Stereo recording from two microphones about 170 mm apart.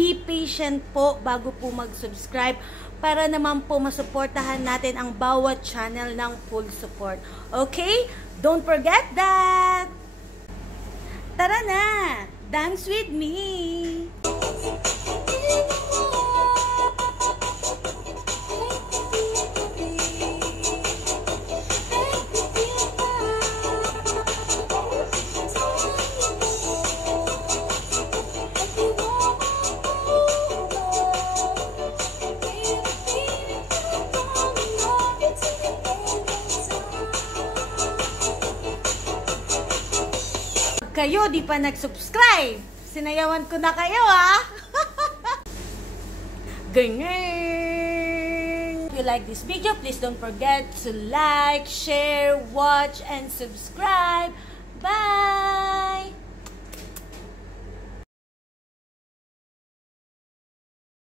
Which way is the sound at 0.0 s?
10° right (ahead or behind).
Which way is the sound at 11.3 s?
Centre (ahead or behind).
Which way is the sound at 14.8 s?
40° right (ahead or behind).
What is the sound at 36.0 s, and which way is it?
Music, 40° right (ahead or behind).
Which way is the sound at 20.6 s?
40° right (ahead or behind).